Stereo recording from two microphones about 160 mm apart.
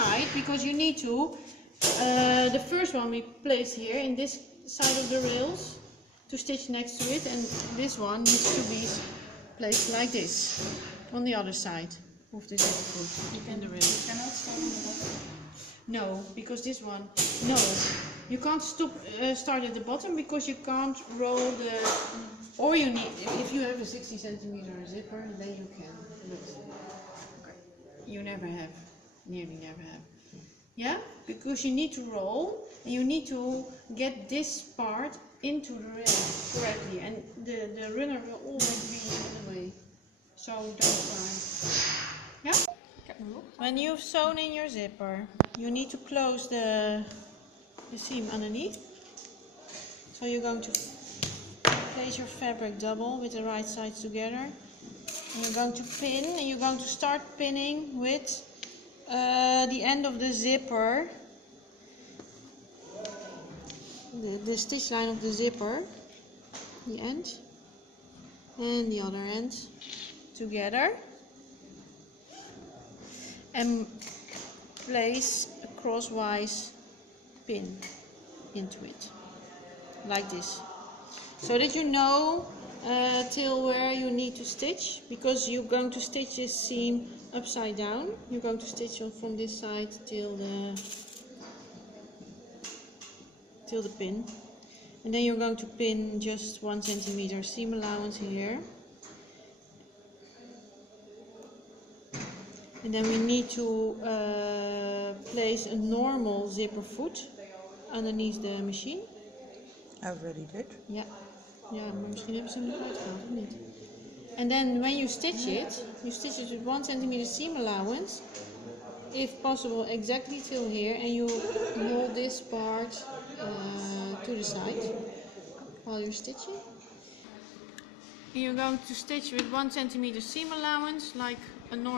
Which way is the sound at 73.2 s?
50° left (ahead or behind).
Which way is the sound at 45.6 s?
50° left (ahead or behind).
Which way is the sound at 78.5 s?
40° left (ahead or behind).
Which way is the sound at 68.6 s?
25° left (ahead or behind).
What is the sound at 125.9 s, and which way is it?
A woman's voice, 30° left (ahead or behind).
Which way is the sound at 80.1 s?
45° left (ahead or behind).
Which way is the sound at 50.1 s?
40° left (ahead or behind).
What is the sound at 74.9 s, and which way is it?
A woman's voice, 45° left (ahead or behind).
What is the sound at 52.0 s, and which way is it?
A woman's voice, 45° left (ahead or behind).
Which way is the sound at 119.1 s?
35° left (ahead or behind).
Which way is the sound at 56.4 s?
50° left (ahead or behind).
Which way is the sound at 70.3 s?
45° left (ahead or behind).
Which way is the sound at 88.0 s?
35° left (ahead or behind).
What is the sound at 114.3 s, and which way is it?
A woman's voice, 35° left (ahead or behind).